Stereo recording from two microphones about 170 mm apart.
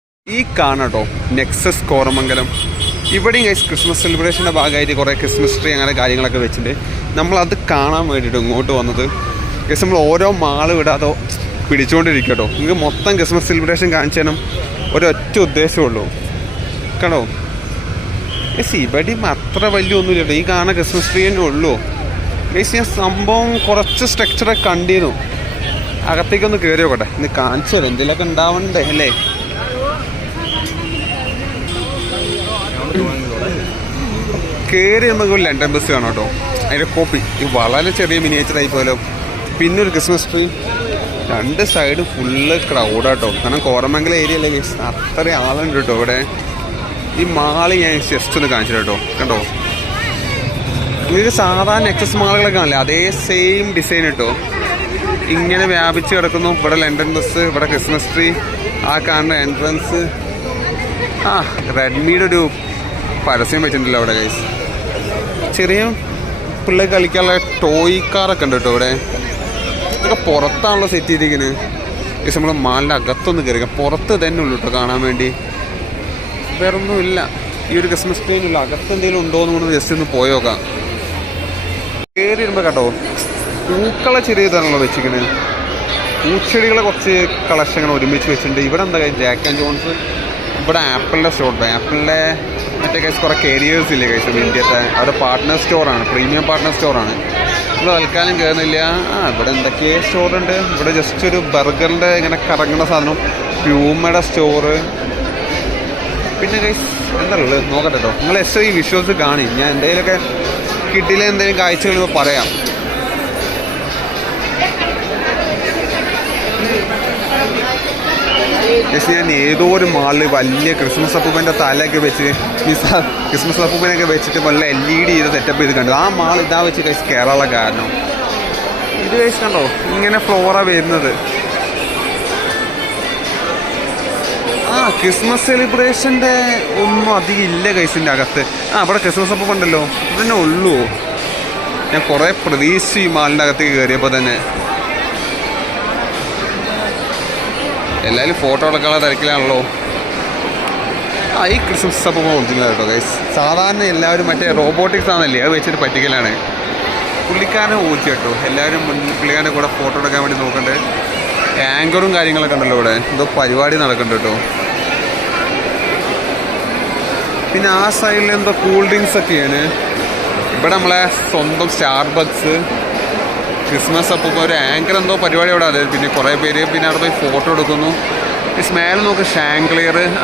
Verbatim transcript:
ഈ കാണട്ടോ നെക്സസ് കോരമംഗലം. ഇവിടെയും guys Christmas സെലിബ്രേഷൻ്റെ ഭാഗമായിട്ട് കുറേ ക്രിസ്മസ് ട്രീ അങ്ങനെ കാര്യങ്ങളൊക്കെ വെച്ചിട്ട് നമ്മളത് കാണാൻ വേണ്ടിയിട്ട് ഇങ്ങോട്ട് വന്നത്. ഗൈസ് നമ്മൾ ഓരോ മാള് വിടാതെ പിടിച്ചുകൊണ്ടിരിക്കട്ടോ. നിങ്ങൾക്ക് മൊത്തം ക്രിസ്മസ് സെലിബ്രേഷൻ കാണിച്ചു തരണം ഒരൊറ്റ ഉദ്ദേശമേ ഉള്ളൂ. കണ്ടോ ഗൈസ് ഇവിടെയും അത്ര വലിയ ഒന്നുമില്ല. ഈ കാണുന്ന ക്രിസ്മസ് ട്രീ തന്നെ ഉള്ളൂ ഗൈസ്. ഞാൻ സംഭവം കുറച്ച് സ്ട്രക്ചറൊക്കെ കണ്ടിരുന്നു. അകത്തേക്കൊന്ന് കയറി നോക്കട്ടെ, ഇന്ന് കാണിച്ചു തരാം എന്തെങ്കിലുമൊക്കെ ഉണ്ടാവണ്ടേ അല്ലേ. കയറി നമുക്ക് ഒരു ലണ്ടൻ ബസ് കാണാം കേട്ടോ. അതിൻ്റെ കോപ്പി ഇത് വളരെ ചെറിയ മിനിയേച്ചറായി പോലോ. പിന്നെ ഒരു ക്രിസ്മസ് ട്രീ, രണ്ട് സൈഡ് ഫുള്ള് ക്രൗഡാട്ടോ. കാരണം കോരമംഗലം ഏരിയ അല്ലേ ഗൈസ്, അത്രയും ആളുണ്ട് കേട്ടോ ഇവിടെ. ഈ മാള് ഞാൻ ജസ്റ്റ് ഒന്ന് കാണിച്ചു കേട്ടോ. കണ്ടോ നിങ്ങൾക്ക് സാധാരണ നെക്സസ് മാളുകളൊക്കെ കാണില്ലേ, അതേ സെയിം ഡിസൈൻ കേട്ടോ. ഇങ്ങനെ വ്യാപിച്ച് കിടക്കുന്നു. ഇവിടെ ലണ്ടൻ ബസ്, ഇവിടെ ക്രിസ്മസ് ട്രീ, ആ കാണുന്ന എൻട്രൻസ്. ആ റെഡ്മിയുടെ ഒരു പരസ്യം വെച്ചിട്ടുണ്ടല്ലോ അവിടെ ഗൈസ്. ചെറിയ പിള്ളേർ കളിക്കാനുള്ള ടോയ് കാറൊക്കെ ഉണ്ട് കേട്ടോ ഇവിടെ. ഇതൊക്കെ പുറത്താണല്ലോ സെറ്റ് ചെയ്തിരിക്കുന്നത് ഗൈസ്. നമ്മൾ മാലിൻ്റെ അകത്തൊന്ന് കയറി, പുറത്ത് തന്നെ ഉള്ളൂ കേട്ടോ കാണാൻ വേണ്ടി, വേറൊന്നുമില്ല. ഈ ഒരു ക്രിസ്മസ് ട്രീനുള്ള അകത്ത് എന്തെങ്കിലും ഉണ്ടോ എന്ന് കൊണ്ട് ജസ്റ്റ് ഒന്ന് പോയോക്കാം. കയറി വരുമ്പോൾ കേട്ടോ പൂക്കളെ ചെറിയ ഇതാണല്ലോ വെച്ചിരിക്കുന്നത്. പൂച്ചെടികളെ കുറച്ച് കളക്ഷൻ ഇങ്ങനെ ഒരുമിച്ച് വെച്ചിട്ടുണ്ട്. ഇവിടെ എന്താ ജാക്ക് ആൻഡ് ജോൺസ്, ഇവിടെ ആപ്പിളിൻ്റെ സ്റ്റോർ. ആപ്പിളിൻ്റെ മറ്റേ കേസ് കുറേ കേരിയേഴ്സ് ഇല്ലേ കേസ് ഇന്ത്യത്തെ, അവിടെ പാർട്ട്ണർ സ്റ്റോറാണ്, പ്രീമിയം പാർട്ട്ണർ സ്റ്റോറാണ്. ഇവിടെ തൽക്കാലം കയറുന്നില്ല. ആ ഇവിടെ എന്തൊക്കെയോ സ്റ്റോറുണ്ട്. ഇവിടെ ജസ്റ്റ് ഒരു ബർഗറിൻ്റെ ഇങ്ങനെ കറങ്ങുന്ന സാധനം, പ്യൂമയുടെ സ്റ്റോറ്. പിന്നെ കേസ് എന്താ ഉള്ളത് നോക്കട്ടെ കേട്ടോ. നിങ്ങൾ എസ് ഈ വിഷ്വൽസ് കാണി, ഞാൻ എന്തെങ്കിലുമൊക്കെ കിട്ടിയില്ല എന്തെങ്കിലും കാഴ്ചകൾ പറയാം. ജസ്റ്റ് ഞാൻ ഏതോ ഒരു മാളിൽ വലിയ ക്രിസ്മസ് അപ്പൂപ്പൻ്റെ തലയൊക്കെ വെച്ച് മീൻസ് ക്രിസ്മസ് അപ്പൂപ്പനൊക്കെ വെച്ചിട്ട് വല്ല എൽ ഇ ഡി ചെയ്ത് സെറ്റപ്പ് ചെയ്ത് കണ്ടു. ആ മാൾ ഇതാ വെച്ച് കഴിച്ച് കയറാനുള്ള കാരണം ഇത് കഴിച്ച് കണ്ടോ ഇങ്ങനെ ഫ്ലോറാണ് വരുന്നത്. ആ ക്രിസ്മസ് സെലിബ്രേഷൻ്റെ ഒന്നും അധികം ഇല്ല കൈസിൻ്റെ അകത്ത്. ആ ഇവിടെ ക്രിസ്മസ് അപ്പൂപ്പൻ ഉണ്ടല്ലോ, ഇതന്നെ ഉള്ളൂ. ഞാൻ കുറേ പ്രതീക്ഷിച്ചു ഈ മാളിൻ്റെ അകത്തേക്ക് കയറിയപ്പോൾ തന്നെ. എല്ലാവരും ഫോട്ടോ എടുക്കാനുള്ള തിരക്കിലാണല്ലോ. ആ ഈ ക്രിസ്മസ് അപ്പൂപ്പൻ ഒറിജിനൽ കേട്ടോ ഗൈസ്. സാധാരണ എല്ലാവരും മറ്റേ റോബോട്ടിക്സ് ആണല്ലേ, അത് വെച്ചിട്ട് പറ്റിക്കലാണ്. പുള്ളിക്കാരനെ ഓടിച്ചു കേട്ടോ. എല്ലാവരും പുള്ളിക്കാരൻ്റെ കൂടെ ഫോട്ടോ എടുക്കാൻ വേണ്ടി നോക്കണ്ടേ. ആങ്കറും കാര്യങ്ങളൊക്കെ ഉണ്ടല്ലോ ഇവിടെ, എന്തോ പരിപാടി നടക്കുന്നുണ്ട് കേട്ടോ. പിന്നെ ആ സൈഡിൽ എന്തോ കൂൾ ഡ്രിങ്ക്സ് ഒക്കെയാണ്. ഇവിടെ നമ്മളെ സ്വന്തം സ്റ്റാർബക്സ്, ക്രിസ്മസ് അപ്പൂപ്പൻ, ഒരു ആങ്കർ എന്തോ പരിപാടി അവിടെ. അതായത് പിന്നെ കുറേ പേര് പിന്നെ അവിടെ പോയി ഫോട്ടോ എടുക്കുന്നു. ഈ സ്മെൽ നോക്ക് ഷാങ്ക്ലിയർ.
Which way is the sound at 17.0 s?
Centre (ahead or behind).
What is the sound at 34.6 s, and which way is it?
Speech, 15° left (ahead or behind).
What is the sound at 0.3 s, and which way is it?
Speech, 10° left (ahead or behind).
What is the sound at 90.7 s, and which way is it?
Speech, 10° left (ahead or behind).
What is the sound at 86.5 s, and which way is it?
Speech, 10° left (ahead or behind).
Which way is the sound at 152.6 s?
25° left (ahead or behind).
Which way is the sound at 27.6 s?
30° left (ahead or behind).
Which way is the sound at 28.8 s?
15° left (ahead or behind).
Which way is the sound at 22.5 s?
Centre (ahead or behind).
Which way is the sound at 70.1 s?
5° left (ahead or behind).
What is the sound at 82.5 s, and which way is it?
Speech, 10° left (ahead or behind).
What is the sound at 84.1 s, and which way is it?
Speech, 15° left (ahead or behind).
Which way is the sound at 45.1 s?
20° left (ahead or behind).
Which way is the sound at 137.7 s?
5° left (ahead or behind).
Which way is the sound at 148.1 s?
Centre (ahead or behind).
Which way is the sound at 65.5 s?
10° left (ahead or behind).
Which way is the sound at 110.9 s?
Centre (ahead or behind).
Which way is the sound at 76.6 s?
5° left (ahead or behind).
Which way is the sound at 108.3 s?
5° left (ahead or behind).